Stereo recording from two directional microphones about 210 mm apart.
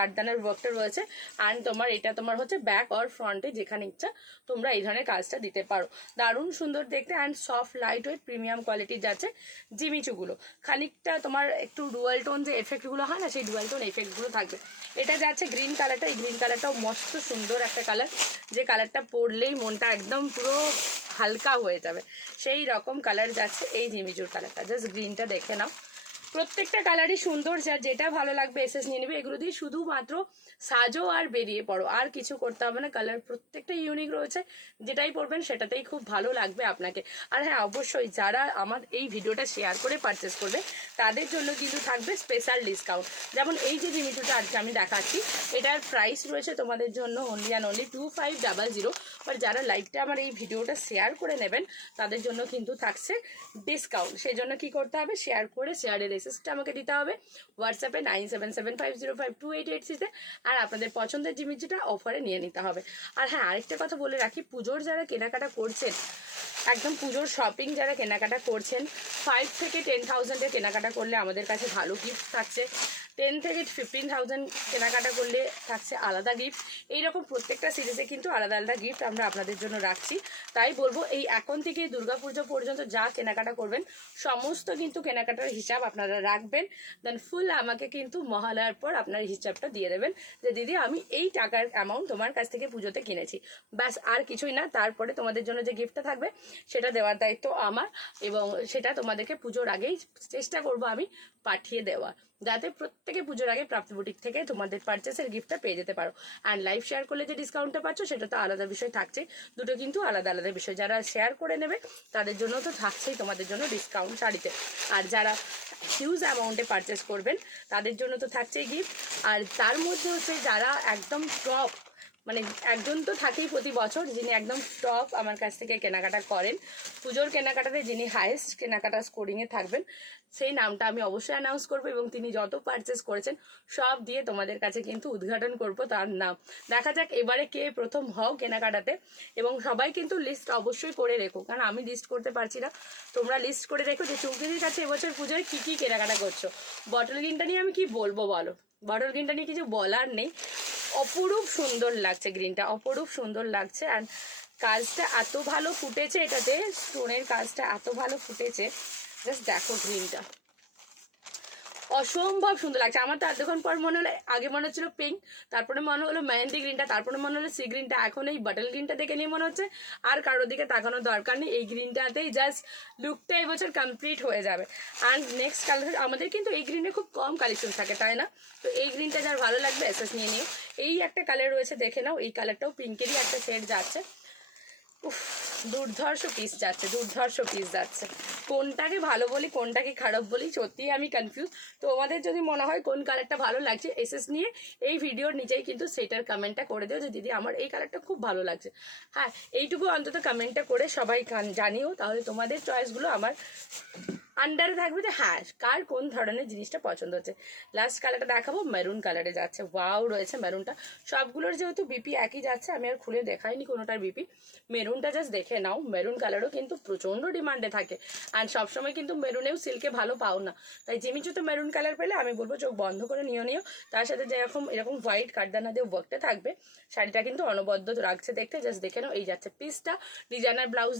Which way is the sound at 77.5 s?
15° right (ahead or behind).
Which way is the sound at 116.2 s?
15° right (ahead or behind).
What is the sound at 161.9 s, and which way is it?
Speech, 15° right (ahead or behind).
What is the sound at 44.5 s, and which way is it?
Speech, 15° right (ahead or behind).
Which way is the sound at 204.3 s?
15° right (ahead or behind).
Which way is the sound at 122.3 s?
15° right (ahead or behind).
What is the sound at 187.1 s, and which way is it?
Speech, 15° right (ahead or behind).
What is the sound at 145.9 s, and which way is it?
Speech, 15° right (ahead or behind).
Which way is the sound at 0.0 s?
15° right (ahead or behind).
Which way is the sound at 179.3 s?
15° right (ahead or behind).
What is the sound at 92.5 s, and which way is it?
A woman's voice, 15° right (ahead or behind).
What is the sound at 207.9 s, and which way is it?
A woman's voice, 15° right (ahead or behind).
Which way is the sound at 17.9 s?
20° right (ahead or behind).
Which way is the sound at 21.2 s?
15° right (ahead or behind).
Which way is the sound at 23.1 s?
15° right (ahead or behind).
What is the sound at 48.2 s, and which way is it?
Speech, 20° right (ahead or behind).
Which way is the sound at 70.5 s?
15° right (ahead or behind).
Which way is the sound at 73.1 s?
15° right (ahead or behind).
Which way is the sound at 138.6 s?
15° right (ahead or behind).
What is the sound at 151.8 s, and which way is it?
Speech, 15° right (ahead or behind).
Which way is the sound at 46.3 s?
15° right (ahead or behind).